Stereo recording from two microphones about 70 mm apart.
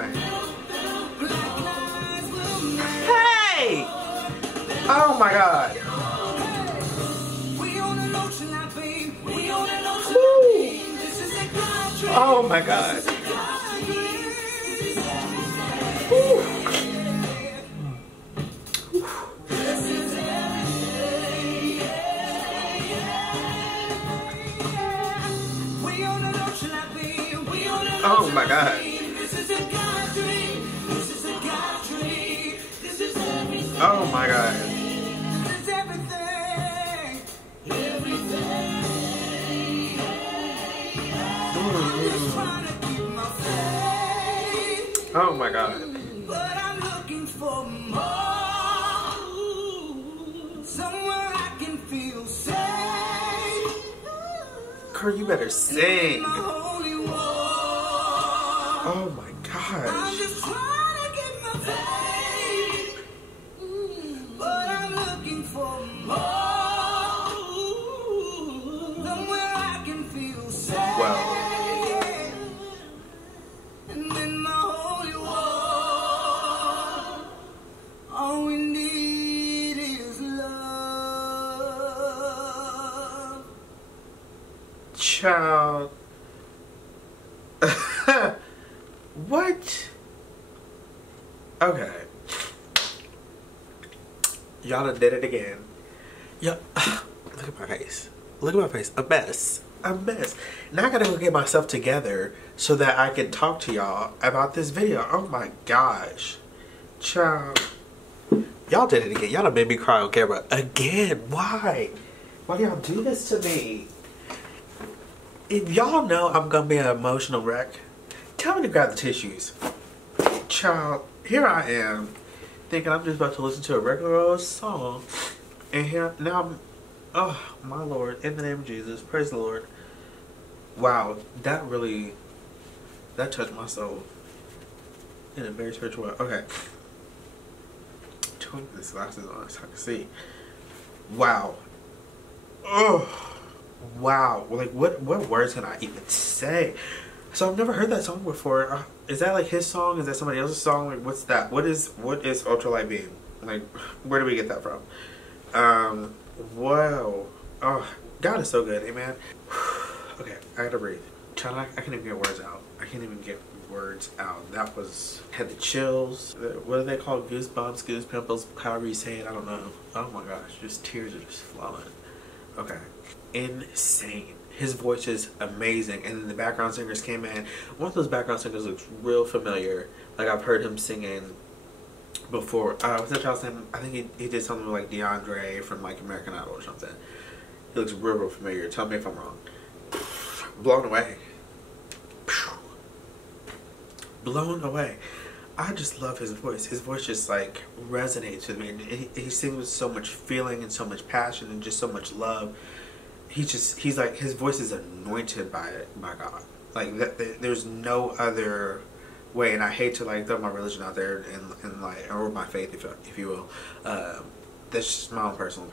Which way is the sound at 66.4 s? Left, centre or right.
Right.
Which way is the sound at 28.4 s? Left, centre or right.
Centre.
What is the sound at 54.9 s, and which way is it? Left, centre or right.
Speech, centre.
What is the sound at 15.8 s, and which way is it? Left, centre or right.
Music, right.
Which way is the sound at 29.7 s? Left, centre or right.
Left.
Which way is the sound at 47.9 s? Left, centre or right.
Left.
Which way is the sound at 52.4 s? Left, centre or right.
Left.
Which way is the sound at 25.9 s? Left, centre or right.
Left.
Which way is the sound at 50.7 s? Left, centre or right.
Left.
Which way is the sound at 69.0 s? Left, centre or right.
Left.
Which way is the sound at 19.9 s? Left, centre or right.
Left.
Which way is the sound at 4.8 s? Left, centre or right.
Centre.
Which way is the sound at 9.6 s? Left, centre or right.
Left.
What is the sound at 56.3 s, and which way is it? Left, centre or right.
Music, right.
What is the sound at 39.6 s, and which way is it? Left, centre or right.
Music, left.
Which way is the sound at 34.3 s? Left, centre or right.
Left.